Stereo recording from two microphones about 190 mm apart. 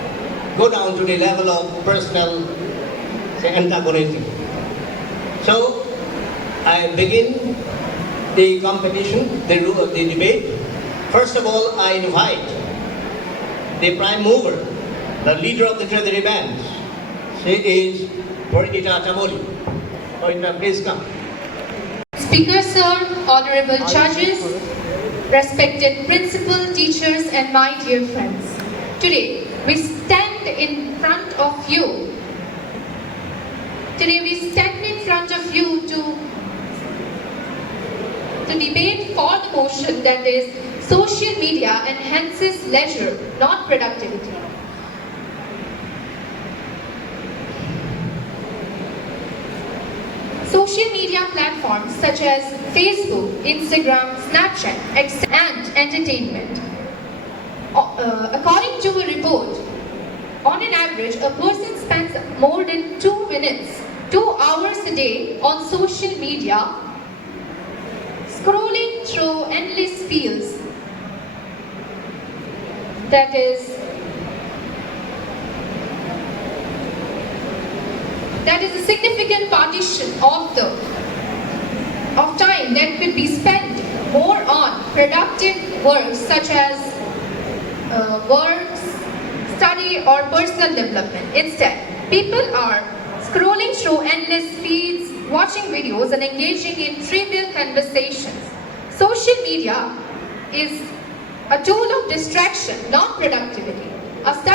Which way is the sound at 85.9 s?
30° left (ahead or behind).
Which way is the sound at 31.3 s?
35° left (ahead or behind).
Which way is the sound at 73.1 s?
35° left (ahead or behind).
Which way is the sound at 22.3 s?
30° left (ahead or behind).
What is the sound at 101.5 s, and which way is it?
A woman's voice, 30° left (ahead or behind).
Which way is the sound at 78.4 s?
35° left (ahead or behind).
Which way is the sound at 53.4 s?
35° left (ahead or behind).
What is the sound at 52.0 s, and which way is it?
A woman's voice, 35° left (ahead or behind).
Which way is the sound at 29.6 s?
35° left (ahead or behind).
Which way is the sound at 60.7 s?
35° left (ahead or behind).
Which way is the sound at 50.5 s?
30° left (ahead or behind).